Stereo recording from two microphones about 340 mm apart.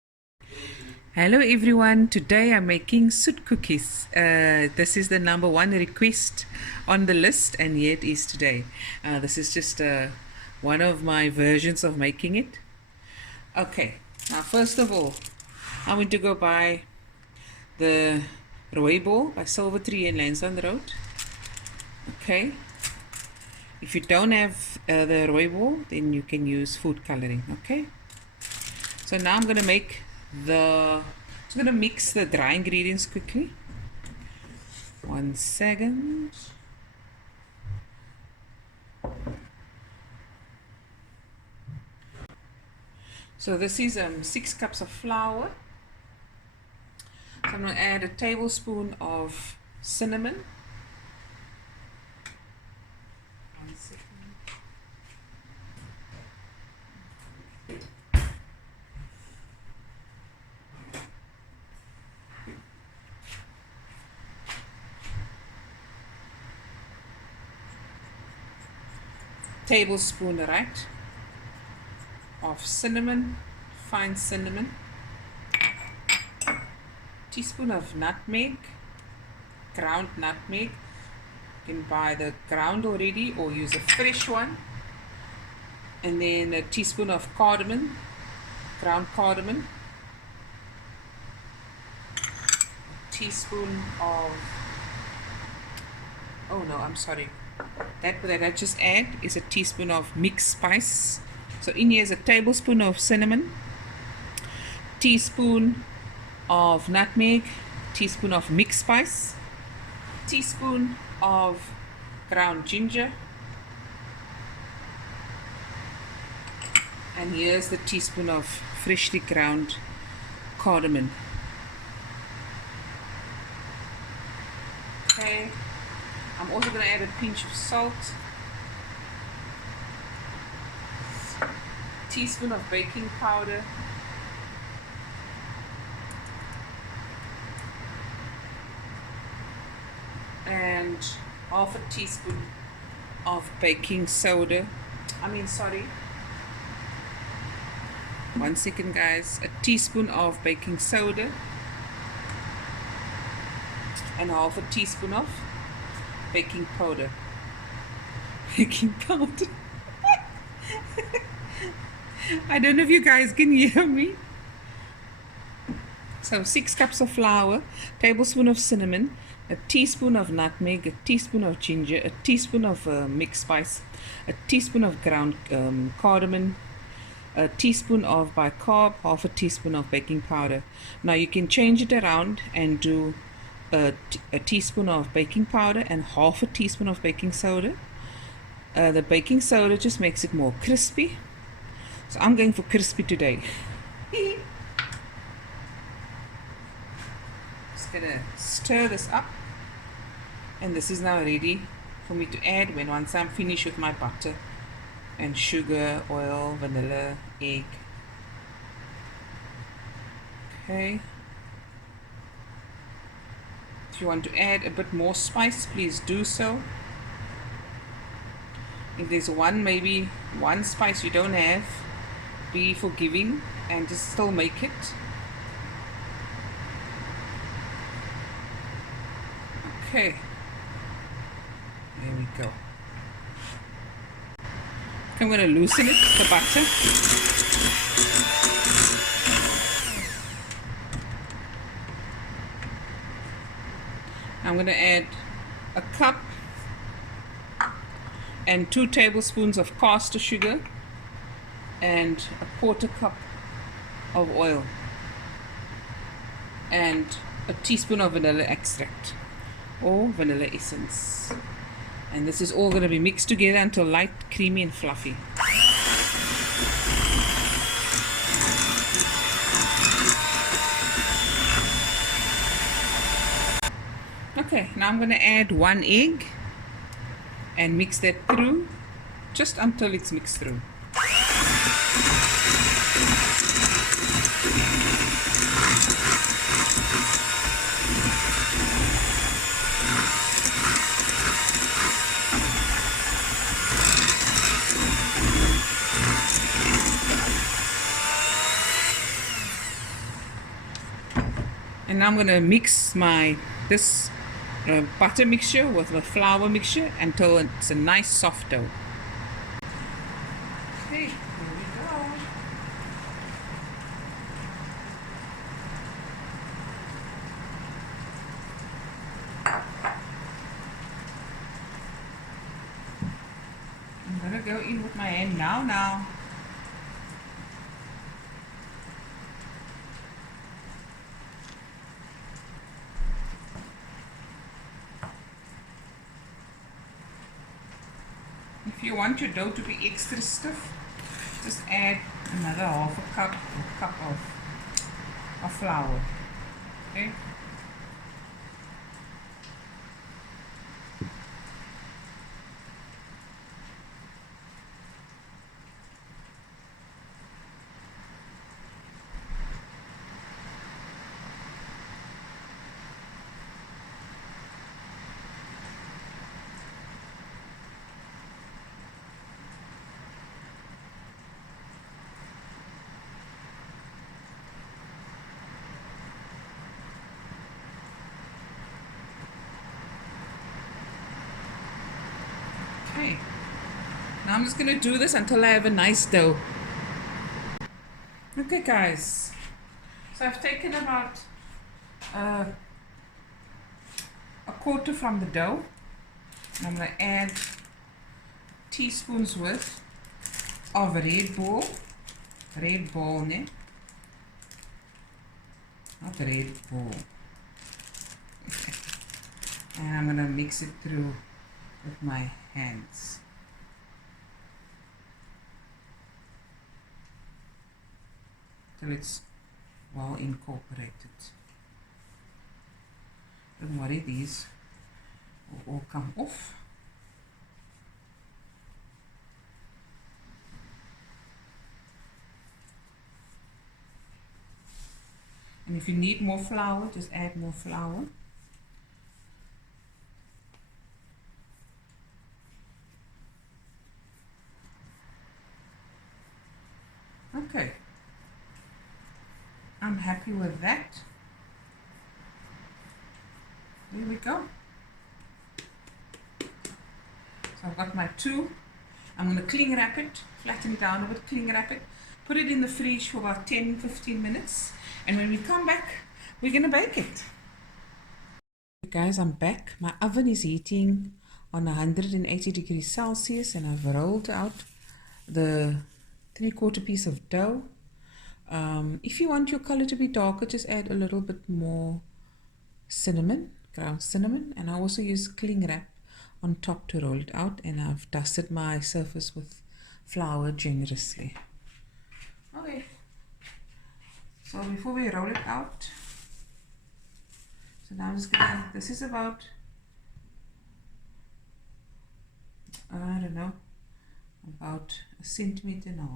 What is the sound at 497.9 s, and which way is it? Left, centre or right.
Speech, centre.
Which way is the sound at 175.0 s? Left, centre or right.
Right.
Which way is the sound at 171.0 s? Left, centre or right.
Right.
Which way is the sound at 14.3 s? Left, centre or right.
Right.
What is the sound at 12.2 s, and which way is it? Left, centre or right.
Speech, right.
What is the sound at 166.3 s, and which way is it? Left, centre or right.
Speech, centre.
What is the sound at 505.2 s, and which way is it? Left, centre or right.
Speech, centre.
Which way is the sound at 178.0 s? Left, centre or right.
Right.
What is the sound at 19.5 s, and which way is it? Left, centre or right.
Speech, centre.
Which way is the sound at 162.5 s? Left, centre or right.
Centre.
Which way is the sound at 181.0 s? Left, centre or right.
Centre.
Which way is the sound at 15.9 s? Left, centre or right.
Centre.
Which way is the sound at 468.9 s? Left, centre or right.
Centre.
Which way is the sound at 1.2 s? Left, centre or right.
Right.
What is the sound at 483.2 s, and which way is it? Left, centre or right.
Speech, centre.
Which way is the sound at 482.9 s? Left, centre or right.
Centre.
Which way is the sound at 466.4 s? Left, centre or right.
Centre.